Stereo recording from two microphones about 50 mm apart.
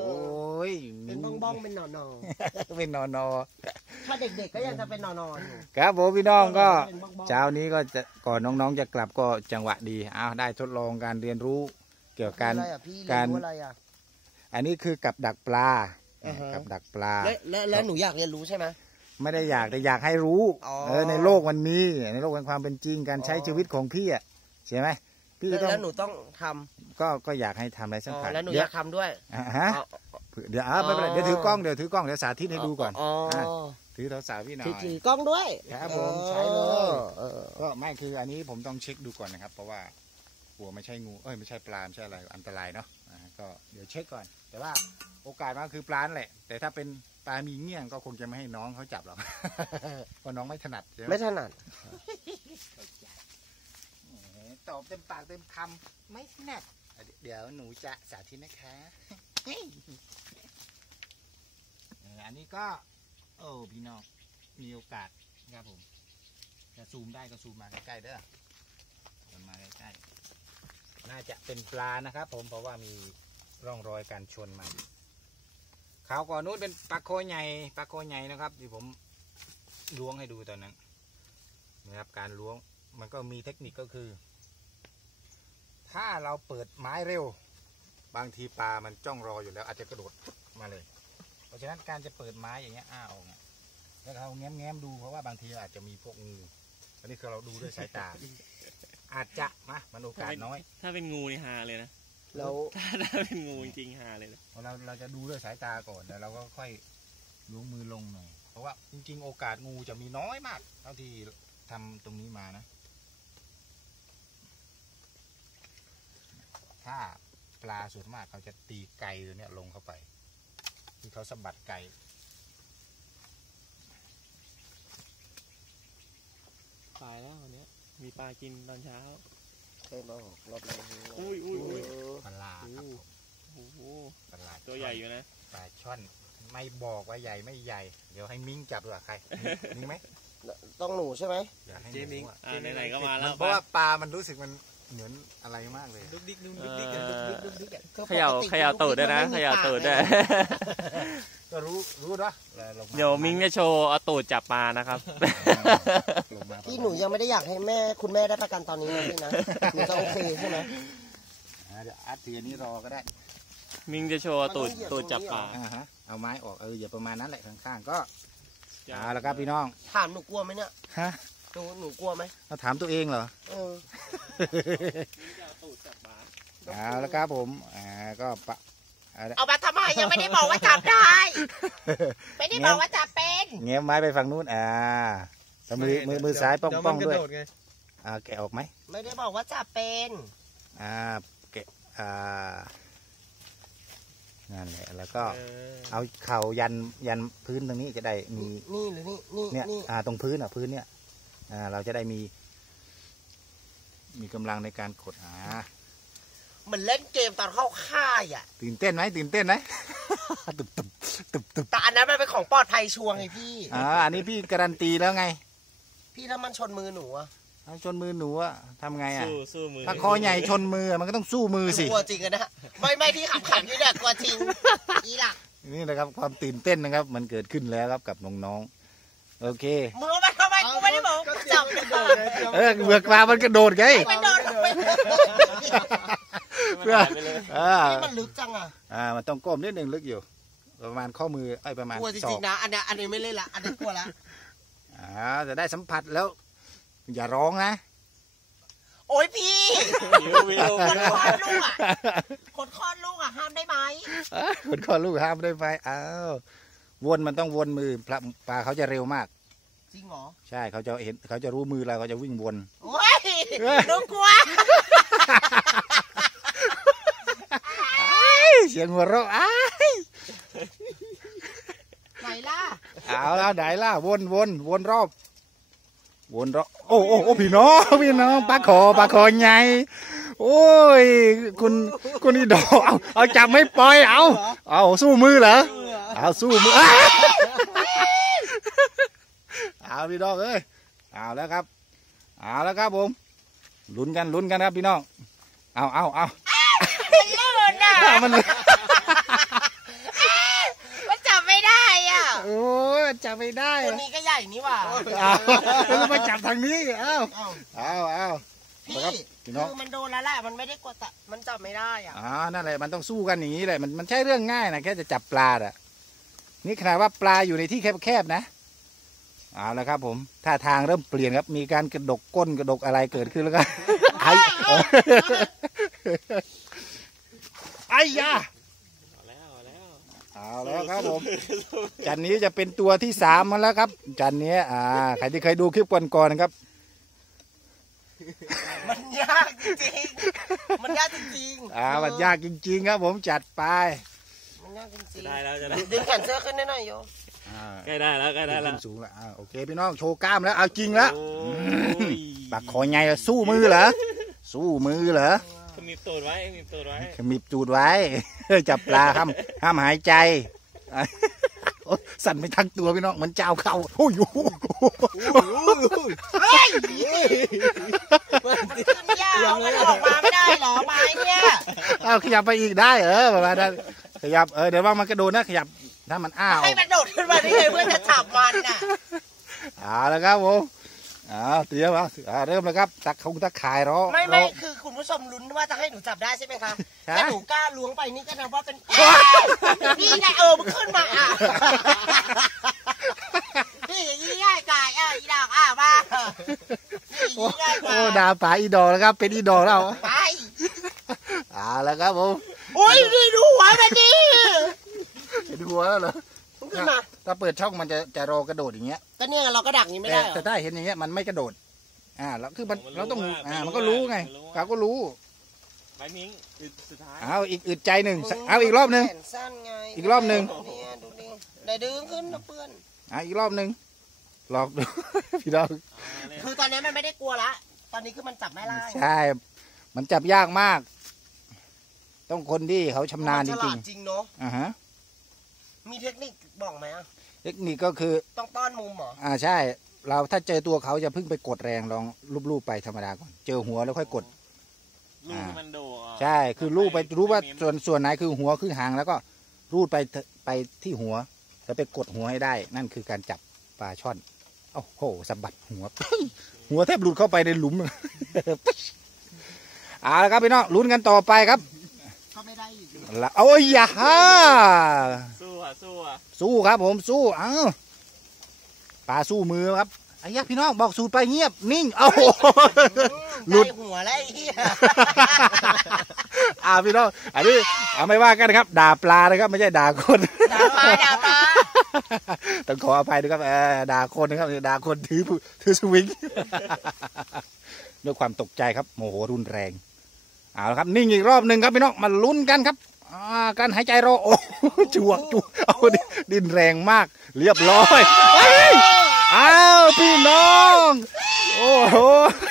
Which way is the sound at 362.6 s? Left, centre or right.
Right.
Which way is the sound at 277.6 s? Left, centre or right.
Right.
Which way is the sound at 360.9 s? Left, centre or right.
Right.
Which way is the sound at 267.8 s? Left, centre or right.
Left.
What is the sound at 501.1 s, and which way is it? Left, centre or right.
Sheep, centre.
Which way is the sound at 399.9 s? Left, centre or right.
Centre.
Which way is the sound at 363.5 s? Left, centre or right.
Centre.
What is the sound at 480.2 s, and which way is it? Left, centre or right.
Speech, right.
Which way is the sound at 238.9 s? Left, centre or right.
Centre.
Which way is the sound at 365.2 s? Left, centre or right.
Centre.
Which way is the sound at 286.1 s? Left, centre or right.
Centre.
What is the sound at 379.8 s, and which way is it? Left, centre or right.
Speech, centre.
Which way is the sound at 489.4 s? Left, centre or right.
Centre.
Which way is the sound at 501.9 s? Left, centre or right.
Right.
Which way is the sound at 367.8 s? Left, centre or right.
Right.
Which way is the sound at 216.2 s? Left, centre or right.
Centre.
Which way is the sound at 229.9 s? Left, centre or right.
Centre.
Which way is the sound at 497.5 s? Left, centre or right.
Centre.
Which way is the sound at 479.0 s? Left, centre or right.
Right.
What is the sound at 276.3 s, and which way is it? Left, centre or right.
Speech, centre.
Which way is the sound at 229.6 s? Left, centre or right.
Centre.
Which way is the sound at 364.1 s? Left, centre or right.
Right.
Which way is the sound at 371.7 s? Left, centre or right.
Centre.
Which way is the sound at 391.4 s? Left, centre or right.
Centre.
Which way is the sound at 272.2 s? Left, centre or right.
Centre.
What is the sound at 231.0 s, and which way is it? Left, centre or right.
A man's voice, centre.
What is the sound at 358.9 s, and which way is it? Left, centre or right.
Speech, right.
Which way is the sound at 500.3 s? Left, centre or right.
Centre.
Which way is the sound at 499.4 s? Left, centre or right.
Centre.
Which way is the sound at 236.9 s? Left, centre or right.
Centre.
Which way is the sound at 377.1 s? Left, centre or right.
Centre.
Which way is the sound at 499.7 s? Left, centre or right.
Right.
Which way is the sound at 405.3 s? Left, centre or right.
Left.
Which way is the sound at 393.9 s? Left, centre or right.
Left.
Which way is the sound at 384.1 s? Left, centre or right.
Right.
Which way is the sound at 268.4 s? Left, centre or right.
Centre.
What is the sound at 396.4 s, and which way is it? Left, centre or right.
Speech, centre.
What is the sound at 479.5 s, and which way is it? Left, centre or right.
Speech, centre.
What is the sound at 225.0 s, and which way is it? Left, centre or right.
A man's voice, centre.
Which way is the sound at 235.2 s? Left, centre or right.
Centre.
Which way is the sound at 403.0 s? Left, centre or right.
Right.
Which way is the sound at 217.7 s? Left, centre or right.
Left.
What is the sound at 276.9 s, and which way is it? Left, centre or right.
Speech, right.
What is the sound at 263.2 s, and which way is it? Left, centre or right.
Speech, centre.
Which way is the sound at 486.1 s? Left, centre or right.
Centre.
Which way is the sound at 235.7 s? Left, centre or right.
Centre.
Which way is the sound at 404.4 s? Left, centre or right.
Right.